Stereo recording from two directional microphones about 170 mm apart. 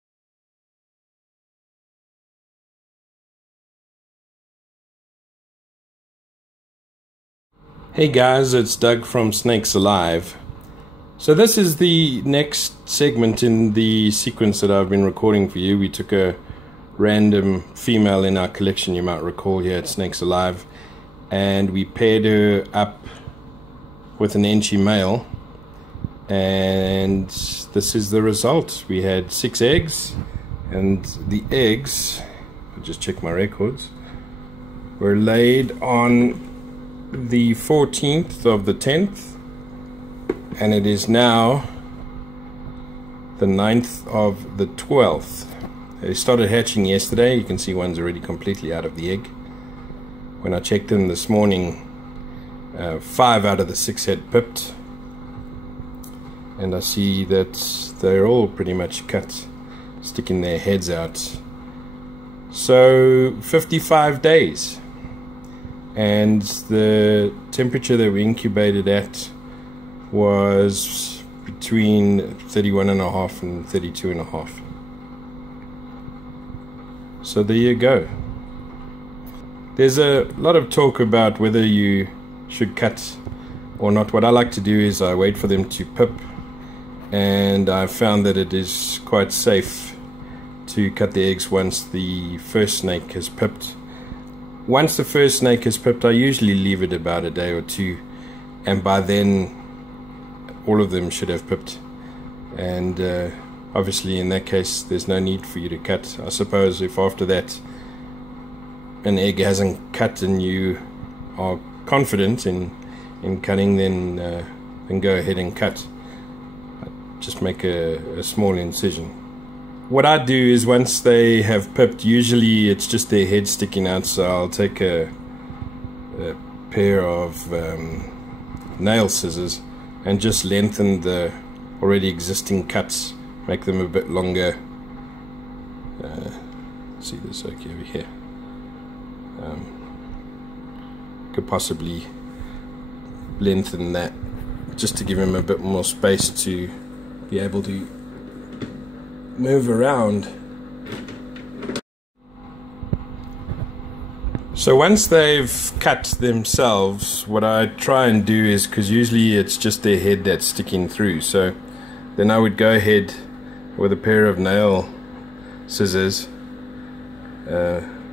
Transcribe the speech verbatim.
Hey guys, it's Doug from Snakes Alive. So this is the next segment in the sequence that I've been recording for you. We took a random female in our collection, you might recall, here at Snakes Alive, and we paired her up with an Enchi male, and this is the result. We had six eggs, and the eggs, I'll just check my records, were laid on the fourteenth of the tenth, and it is now the ninth of the twelfth. They started hatching yesterday. You can see one's already completely out of the egg. When I checked them this morning, uh, five out of the six had pipped, and I see that they're all pretty much cut, sticking their heads out. So fifty-five days. And the temperature that we incubated at was between thirty-one and a half and thirty-two and a half. So there you go. There's a lot of talk about whether you should cut or not. What I like to do is I wait for them to pip, and I found that it is quite safe to cut the eggs once the first snake has pipped. Once the first snake is pipped, I usually leave it about a day or two, and by then all of them should have pipped, and uh, obviously in that case there's no need for you to cut. I suppose if after that an egg hasn't cut and you are confident in in cutting, then uh, then go ahead and cut. Just make a, a small incision. What I do is once they have pipped, usually it's just their head sticking out, so I'll take a, a pair of um, nail scissors and just lengthen the already existing cuts, make them a bit longer. Uh, see this okay over here. Um, could possibly lengthen that just to give him a bit more space to be able to move around. So once they've cut themselves, what I try and do is, because usually it's just their head that's sticking through, so then I would go ahead with a pair of nail scissors, uh,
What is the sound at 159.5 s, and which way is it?
Speech, 5° right (ahead or behind).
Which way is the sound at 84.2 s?
5° right (ahead or behind).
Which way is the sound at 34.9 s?
15° right (ahead or behind).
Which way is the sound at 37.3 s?
10° right (ahead or behind).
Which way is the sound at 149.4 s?
5° right (ahead or behind).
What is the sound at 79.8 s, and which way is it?
Speech, 5° right (ahead or behind).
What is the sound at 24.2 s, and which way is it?
Speech, centre (ahead or behind).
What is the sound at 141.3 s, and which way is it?
Speech, centre (ahead or behind).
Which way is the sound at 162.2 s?
5° right (ahead or behind).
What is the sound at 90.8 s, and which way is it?
Speech, 5° right (ahead or behind).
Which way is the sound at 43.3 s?
5° right (ahead or behind).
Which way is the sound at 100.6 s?
5° right (ahead or behind).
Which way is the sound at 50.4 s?
5° right (ahead or behind).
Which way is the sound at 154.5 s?
5° right (ahead or behind).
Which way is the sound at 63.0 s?
5° right (ahead or behind).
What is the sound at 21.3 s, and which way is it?
Speech, 5° right (ahead or behind).